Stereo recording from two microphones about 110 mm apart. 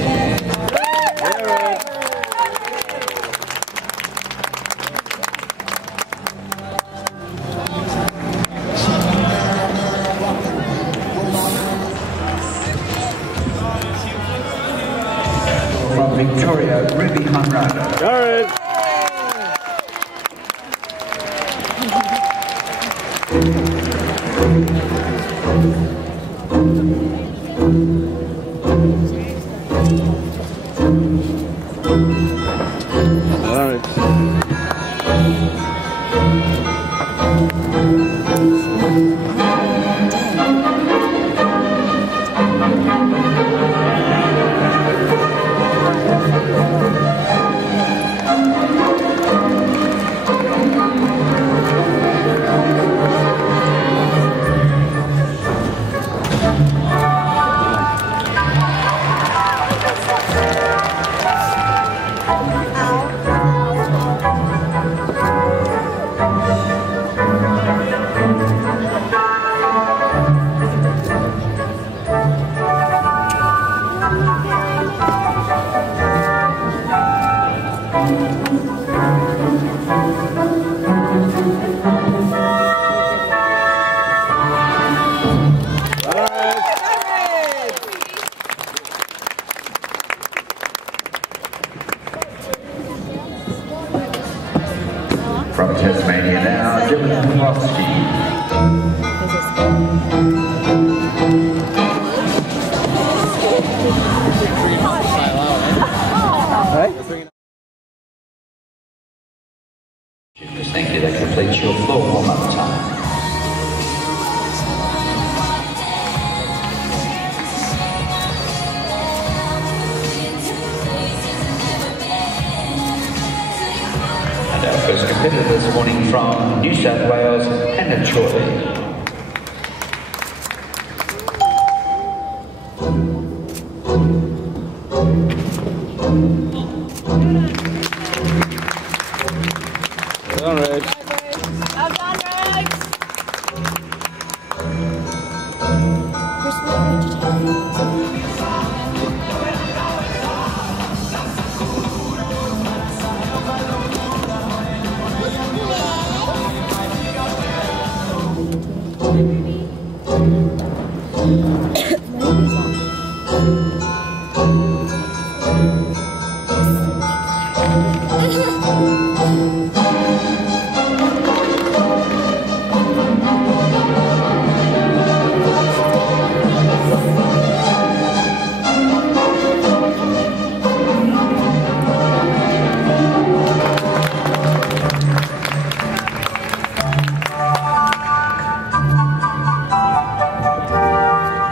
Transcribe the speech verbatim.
From Victoria, Ruby Conrad. Jared! All right. From Tasmania now, Dylan Kowalski. Thank you, that completes your floor warm-up time. And our first competitor this morning from New South Wales, Hannah Chorley. Well done, Rex. Well done, Rex.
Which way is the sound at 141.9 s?
50° right (ahead or behind).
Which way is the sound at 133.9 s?
25° left (ahead or behind).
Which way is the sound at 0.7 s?
35° right (ahead or behind).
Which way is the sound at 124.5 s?
20° left (ahead or behind).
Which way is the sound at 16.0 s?
20° right (ahead or behind).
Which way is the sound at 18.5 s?
45° right (ahead or behind).